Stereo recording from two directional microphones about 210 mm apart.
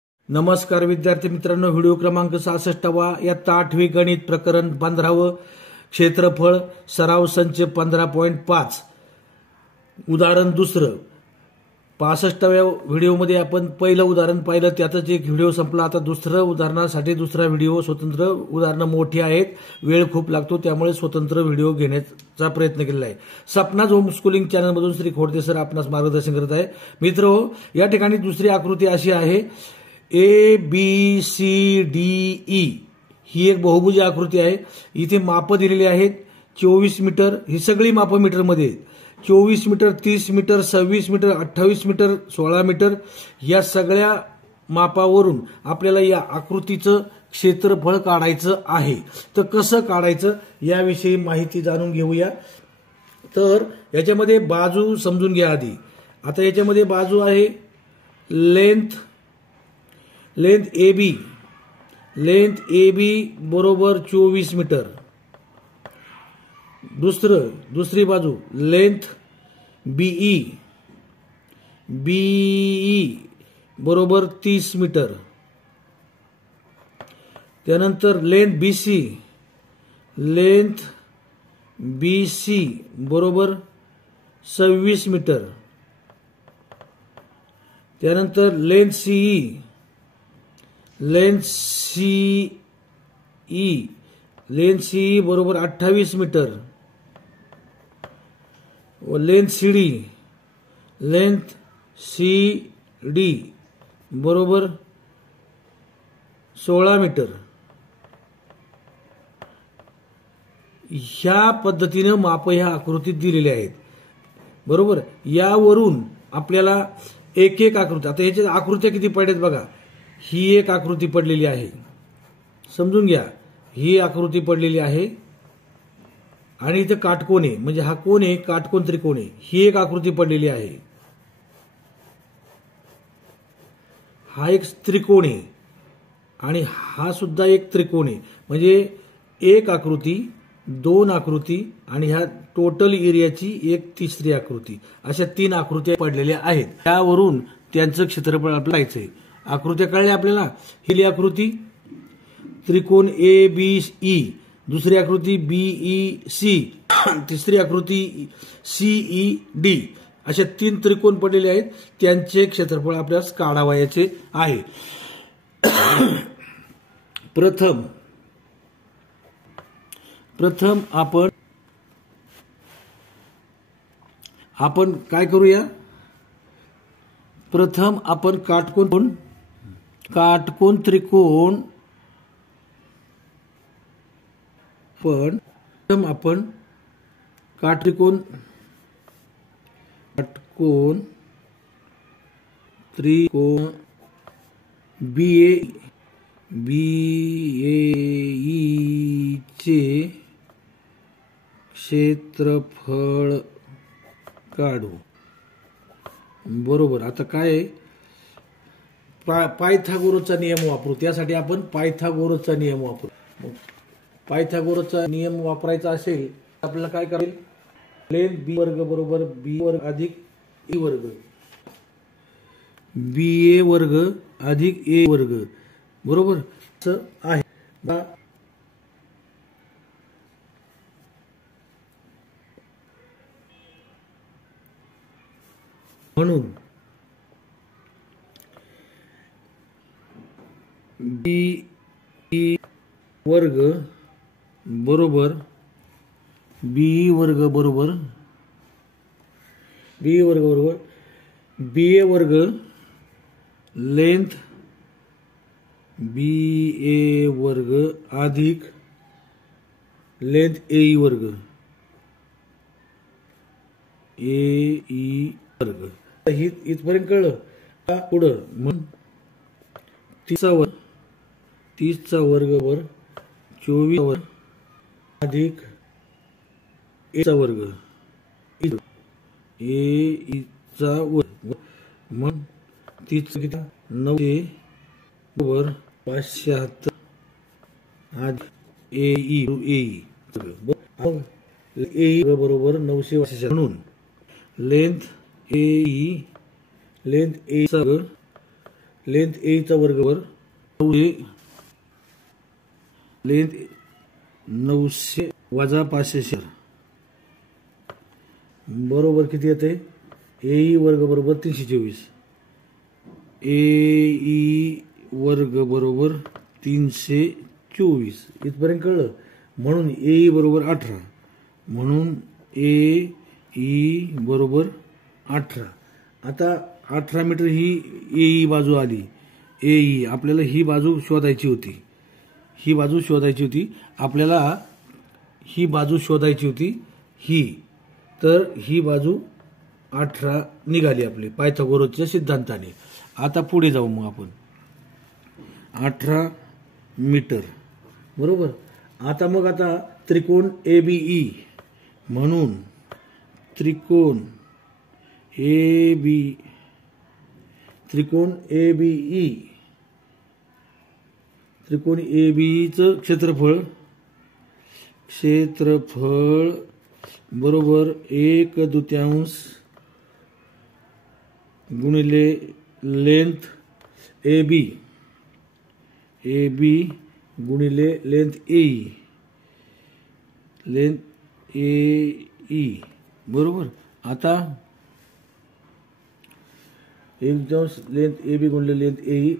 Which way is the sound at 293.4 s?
35° left (ahead or behind).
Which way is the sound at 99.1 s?
30° left (ahead or behind).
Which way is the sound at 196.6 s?
45° left (ahead or behind).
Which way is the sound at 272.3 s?
55° left (ahead or behind).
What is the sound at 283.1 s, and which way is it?
Speech, 35° left (ahead or behind).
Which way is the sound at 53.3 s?
30° left (ahead or behind).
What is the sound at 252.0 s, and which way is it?
A man's voice, 50° left (ahead or behind).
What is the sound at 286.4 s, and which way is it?
Speech, 30° left (ahead or behind).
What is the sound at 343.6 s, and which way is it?
Speech, 35° right (ahead or behind).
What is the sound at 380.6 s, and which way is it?
Mantra, 35° right (ahead or behind).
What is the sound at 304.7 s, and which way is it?
Speech, 40° right (ahead or behind).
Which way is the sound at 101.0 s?
30° left (ahead or behind).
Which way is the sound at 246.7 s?
40° left (ahead or behind).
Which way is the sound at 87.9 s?
35° left (ahead or behind).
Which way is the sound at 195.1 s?
45° left (ahead or behind).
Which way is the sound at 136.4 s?
30° left (ahead or behind).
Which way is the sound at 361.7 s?
50° right (ahead or behind).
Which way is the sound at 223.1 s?
45° left (ahead or behind).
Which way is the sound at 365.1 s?
35° right (ahead or behind).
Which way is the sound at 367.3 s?
40° right (ahead or behind).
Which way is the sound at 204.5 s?
40° left (ahead or behind).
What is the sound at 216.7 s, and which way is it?
A man's voice, 5° left (ahead or behind).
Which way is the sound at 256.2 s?
35° left (ahead or behind).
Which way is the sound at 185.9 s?
50° left (ahead or behind).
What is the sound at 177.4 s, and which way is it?
Speech, 35° left (ahead or behind).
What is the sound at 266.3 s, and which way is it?
A man's voice, 50° left (ahead or behind).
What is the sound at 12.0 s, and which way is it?
A man's voice, 30° left (ahead or behind).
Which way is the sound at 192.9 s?
45° left (ahead or behind).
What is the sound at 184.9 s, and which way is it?
Speech, 45° left (ahead or behind).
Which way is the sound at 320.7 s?
40° right (ahead or behind).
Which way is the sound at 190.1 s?
50° left (ahead or behind).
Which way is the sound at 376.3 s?
35° right (ahead or behind).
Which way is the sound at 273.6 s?
30° left (ahead or behind).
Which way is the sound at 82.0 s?
30° left (ahead or behind).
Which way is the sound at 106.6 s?
30° left (ahead or behind).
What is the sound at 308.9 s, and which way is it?
Speech, 50° right (ahead or behind).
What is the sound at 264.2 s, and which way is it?
Mantra, 35° left (ahead or behind).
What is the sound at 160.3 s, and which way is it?
Speech, 20° left (ahead or behind).